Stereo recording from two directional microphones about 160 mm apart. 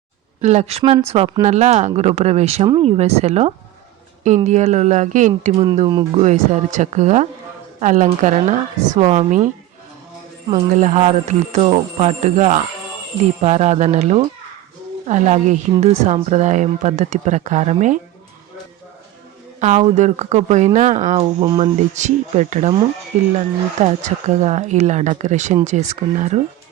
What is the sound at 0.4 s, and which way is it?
Speech, 40° right (ahead or behind).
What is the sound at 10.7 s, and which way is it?
Speech, 50° right (ahead or behind).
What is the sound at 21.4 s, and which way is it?
Speech, 35° right (ahead or behind).